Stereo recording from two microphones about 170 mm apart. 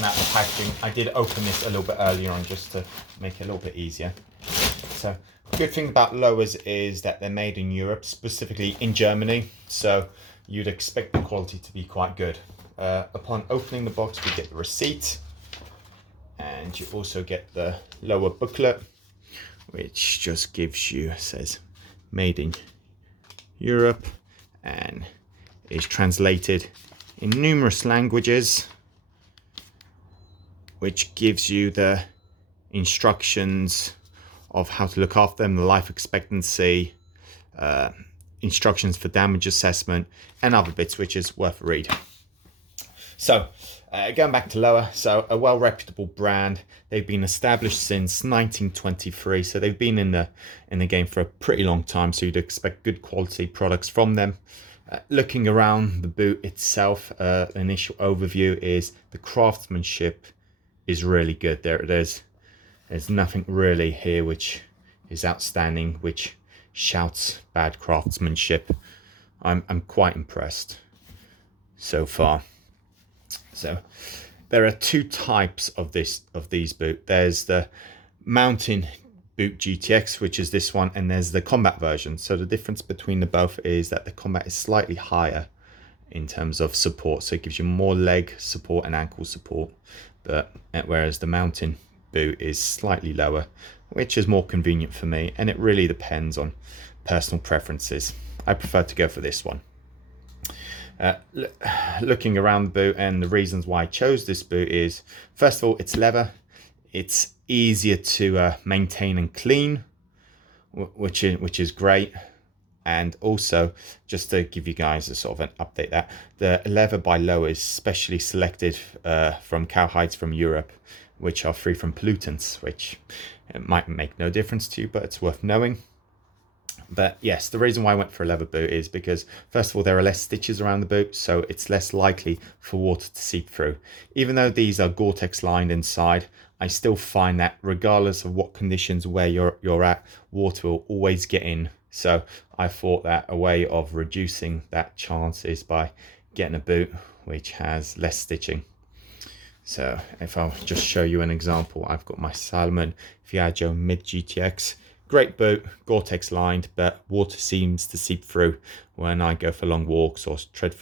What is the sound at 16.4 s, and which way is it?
Speech, 40° right (ahead or behind).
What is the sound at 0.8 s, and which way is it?
Speech, 35° right (ahead or behind).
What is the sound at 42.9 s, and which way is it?
Speech, 45° right (ahead or behind).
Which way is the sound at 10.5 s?
45° right (ahead or behind).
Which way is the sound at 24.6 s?
50° right (ahead or behind).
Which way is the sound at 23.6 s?
40° right (ahead or behind).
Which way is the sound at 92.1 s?
50° right (ahead or behind).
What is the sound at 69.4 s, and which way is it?
Speech, 60° right (ahead or behind).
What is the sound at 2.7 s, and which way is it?
Speech, 40° right (ahead or behind).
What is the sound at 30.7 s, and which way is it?
Speech, 55° right (ahead or behind).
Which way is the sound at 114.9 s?
50° right (ahead or behind).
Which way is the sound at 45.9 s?
50° right (ahead or behind).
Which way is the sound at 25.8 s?
55° right (ahead or behind).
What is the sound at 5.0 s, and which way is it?
Speech, 35° right (ahead or behind).